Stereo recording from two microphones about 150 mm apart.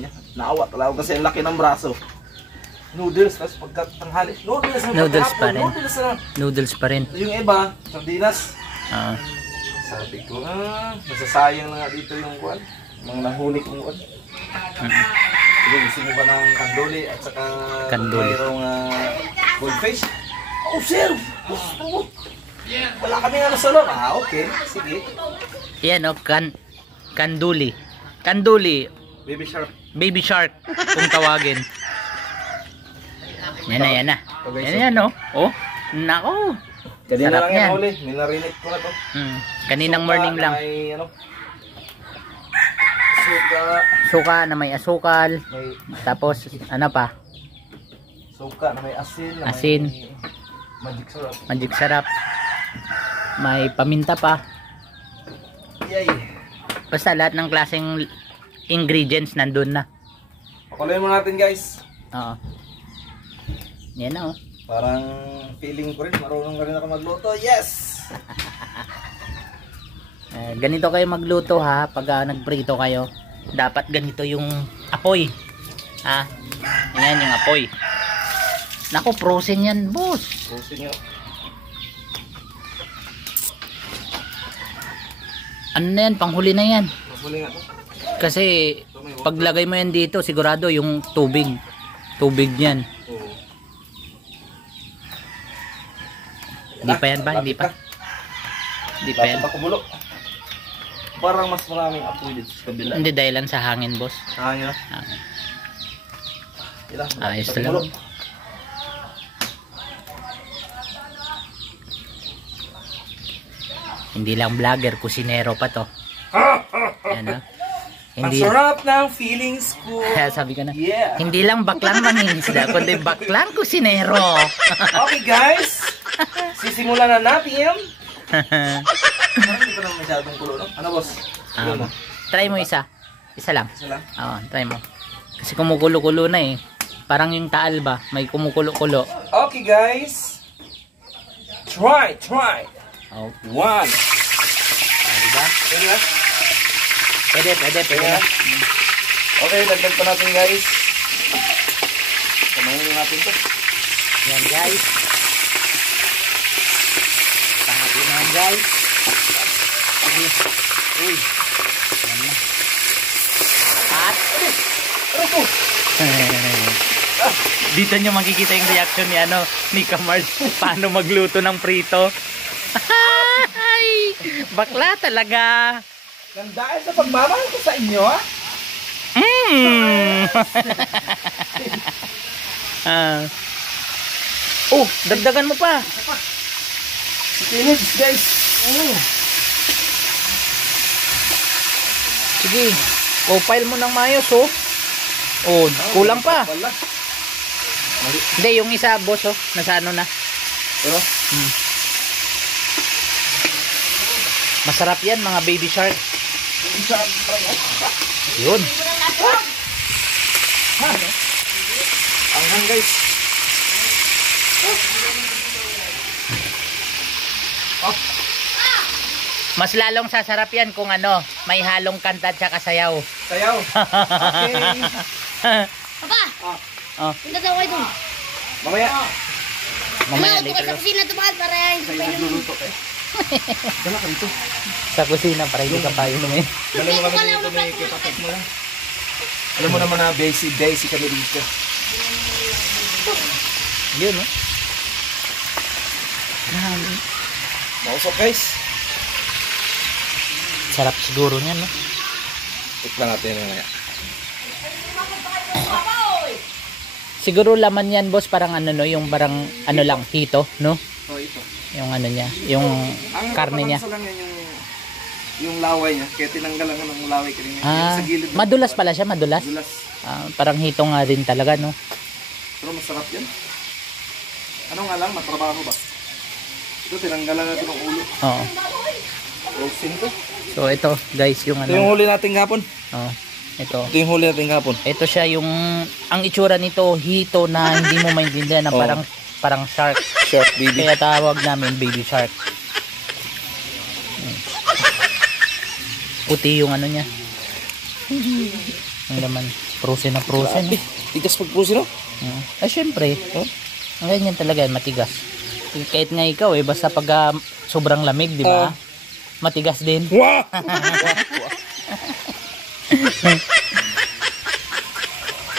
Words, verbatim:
Naawa talaga kasi ang laki ng braso. Noodles, tapos pagka tanghali. Noodles, noodles pa rin. Noodles, na. Noodles pa rin. Yung iba, sardinas. Uh. Sabi ko, ah, masasayang na nga dito yung kuwan. Mga nahuli kong kuwan. Uh-huh. Gusto mo ba ng kandoli at saka mayroong uh, goldfish? Oh, sir! Oh, wala kami ano sa loob. Ah, okay. Sige. Yan o, kan kanduli. Kanduli. Baby shark. Baby shark, kung tawagin. Yan na, yan na. Yan yan o. Oh, nako. Kanina lang yan huli. Minarinig ko na to. Hmm. Kaninang morning lang. May ano? Suka. Suka na may asukal. May... Tapos, ano pa? Suka na may asin. Na asin. May... Magic sarap. Magic sarap. May paminta pa. Yay. Basta lahat ng klaseng ingredients nandun na. Pakuloyin mo natin guys. Oo. Yan na oh. Parang feeling ko rin. Marunong na rin ako magluto. Yes! Uh, ganito kayo magluto ha pag uh, nagprito kayo. Dapat ganito yung apoy ha. Yan yung apoy. Naku, frozen yan boss. Frozen yun. Ano na yan, panghuli na yan. Panghuli nga. Kasi paglagay mo yan dito sigurado yung tubig tubig yan. Hindi pa yan ba? Hindi pa. Hindi pa yan. Parang mas maraming apoy dito sa kabila. Hindi dahilan sa hangin, boss. Sa hangin na? Hangin. Ayos na lang. Hindi lang vlogger, kusinero pa to. Yan ha. Hindi, ang sarap ng feelings ko. Sabi ko na. Yeah. Hindi lang baklang mangingisda, kundi baklang kusinero. Okay guys. Sisimulan na natin. Hindi ko naman masyadong kulo, no? Ano boss? Um, try mo isa. Isa lang. Isa lang? Oo, try mo. Kasi kumukulo-kulo na eh. Parang yung taal ba? May kumukulo-kulo. Okay guys. Try, try. Oh. One. Ah, diba? Pwede ba? Pwede, pwede, pwede. Okay, dagdag pa natin guys. Samayin natin ito. Yan guys. Pangatin naman guys. Sige. Uy. Yan na. At. Ano ito? Dito nyo makikita yung reaction ni ano, ni Kamars. Paano magluto ng prito. Bakla talaga. Nang dahil sa pagmamahal ko sa inyo, ha? Mm. uh. Oh, dagdagan mo pa. Spinach, guys. Oh. Sige. O, file mo ng mayos, oh. Oh, kulang pa. Hindi, yung isa, boss, oh. Nasa ano na. Pero? Hmm. Masarap yan, mga baby shark. Baby shark. Yun. Anghang, guys. Oh. Mas lalong sasarap yan kung ano, may halong kanta at saka sayaw. Sayaw? Okay. Papa! Oh. Pinta daw kayo dun. Mamaya. Oh. Mamaya later. Ano, sa kusina tumahal para hindi pa niluluto kayo. Dala ka dito. Sa kusina para hindi ka payo naman. Dala mo kami dito may kipapit mo lang. Alam mo naman na basic, basic kami dito. Yun, no? Grabe. Mausap, guys. Sarap siguro niyan, no? Tikman natin mamaya. Siguro laman yan, boss, parang ano, no? Yung parang ano lang, hito, no? Oh, ito. Yung ano niya, yung ang karne niya. Ang lang yan yung, yung laway niya. Kaya tinanggalan nga ng laway kanina. Ah, sa gilid. Madulas pala siya, madulas? Madulas. Ah, parang hito nga rin talaga, no? Pero masarap yan. Ano nga lang, matrabaho ba? Ito, tinanggalan natin ng ulo. Oo. Roasting to. So, ito, guys, yung ano. Ito yung huli natin kapon. Oo. Ito. Ito yung huli natin kapon. Ito siya yung, ang itsura nito, hito na hindi mo maintindihan na parang, parang shark. Shark baby. Kaya tawag namin baby shark. Puti yung ano niya. Ang laman. Frozen na frozen. Grabe. Tigas pag frozen, no? Uh, ay, syempre. Huh? Ang ganyan talaga, matigas. Kahit nga ikaw, eh, basta pag uh, sobrang lamig, di ba? Uh, matigas din. Wow!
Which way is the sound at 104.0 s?
10° left (ahead or behind).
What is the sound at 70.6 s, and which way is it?
Speech, 20° left (ahead or behind).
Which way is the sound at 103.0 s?
35° left (ahead or behind).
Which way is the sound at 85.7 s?
35° left (ahead or behind).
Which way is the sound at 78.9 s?
5° left (ahead or behind).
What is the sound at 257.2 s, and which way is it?
Speech, 30° left (ahead or behind).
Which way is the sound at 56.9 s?
20° left (ahead or behind).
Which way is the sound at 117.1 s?
10° left (ahead or behind).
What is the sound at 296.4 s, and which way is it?
Speech, 15° left (ahead or behind).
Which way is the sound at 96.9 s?
10° left (ahead or behind).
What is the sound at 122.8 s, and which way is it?
Speech, 20° left (ahead or behind).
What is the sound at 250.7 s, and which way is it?
Speech, 10° left (ahead or behind).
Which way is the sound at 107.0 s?
Centre (ahead or behind).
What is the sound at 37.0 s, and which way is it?
Speech, 30° left (ahead or behind).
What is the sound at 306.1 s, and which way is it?
Speech, 20° left (ahead or behind).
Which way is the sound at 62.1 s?
20° left (ahead or behind).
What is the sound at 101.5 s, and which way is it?
Speech, 20° left (ahead or behind).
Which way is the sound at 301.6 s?
40° left (ahead or behind).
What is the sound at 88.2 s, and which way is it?
Speech, 35° left (ahead or behind).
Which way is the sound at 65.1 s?
45° left (ahead or behind).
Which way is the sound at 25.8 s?
20° left (ahead or behind).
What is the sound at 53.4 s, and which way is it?
Speech, 40° left (ahead or behind).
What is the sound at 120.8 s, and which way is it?
Speech, centre (ahead or behind).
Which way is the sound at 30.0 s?
20° left (ahead or behind).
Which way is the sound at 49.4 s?
40° left (ahead or behind).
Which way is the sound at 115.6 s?
10° right (ahead or behind).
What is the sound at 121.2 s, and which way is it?
Speech, 15° left (ahead or behind).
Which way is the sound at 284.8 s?
15° left (ahead or behind).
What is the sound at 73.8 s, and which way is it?
Speech, 5° left (ahead or behind).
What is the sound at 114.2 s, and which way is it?
Speech, 15° left (ahead or behind).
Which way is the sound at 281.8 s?
45° left (ahead or behind).